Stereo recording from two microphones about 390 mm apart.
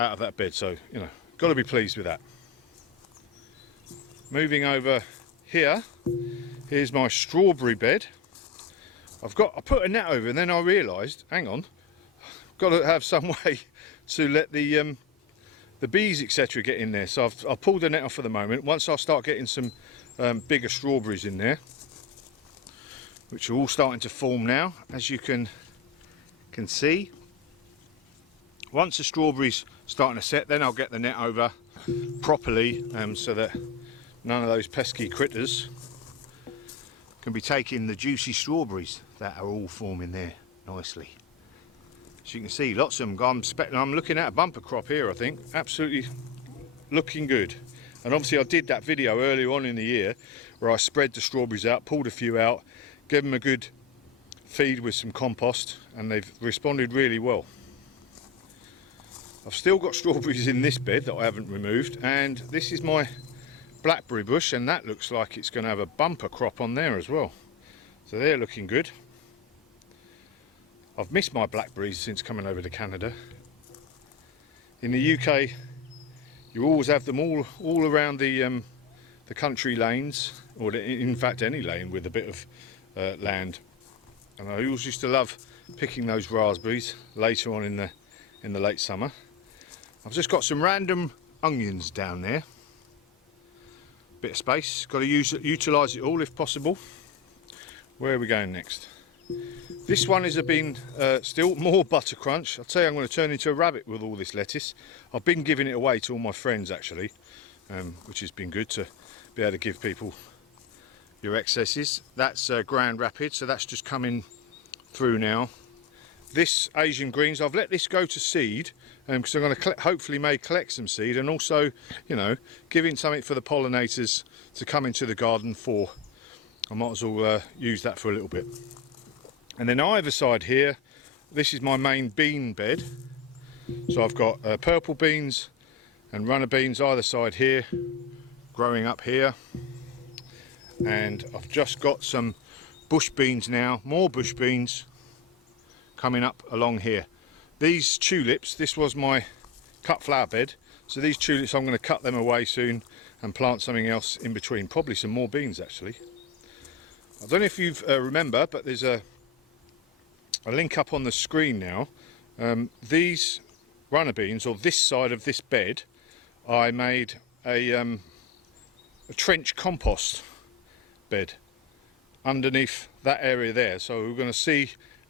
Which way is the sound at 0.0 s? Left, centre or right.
Centre.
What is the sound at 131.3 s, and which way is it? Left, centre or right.
Speech, centre.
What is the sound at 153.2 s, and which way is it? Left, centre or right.
Speech, centre.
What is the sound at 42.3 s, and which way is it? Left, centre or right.
Speech, centre.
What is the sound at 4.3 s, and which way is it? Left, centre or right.
Speech, centre.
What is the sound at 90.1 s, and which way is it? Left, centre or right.
Speech, centre.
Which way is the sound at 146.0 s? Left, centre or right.
Centre.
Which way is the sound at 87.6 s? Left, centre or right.
Centre.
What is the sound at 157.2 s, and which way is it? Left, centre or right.
Speech, centre.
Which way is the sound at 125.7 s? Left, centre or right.
Left.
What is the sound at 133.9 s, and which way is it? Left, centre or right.
Speech, centre.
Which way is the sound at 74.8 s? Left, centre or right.
Centre.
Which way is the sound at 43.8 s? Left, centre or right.
Centre.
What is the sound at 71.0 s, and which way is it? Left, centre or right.
Speech, centre.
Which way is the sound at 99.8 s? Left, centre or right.
Centre.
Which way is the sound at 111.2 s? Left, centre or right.
Centre.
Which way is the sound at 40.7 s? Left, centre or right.
Centre.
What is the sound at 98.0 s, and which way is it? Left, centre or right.
Speech, centre.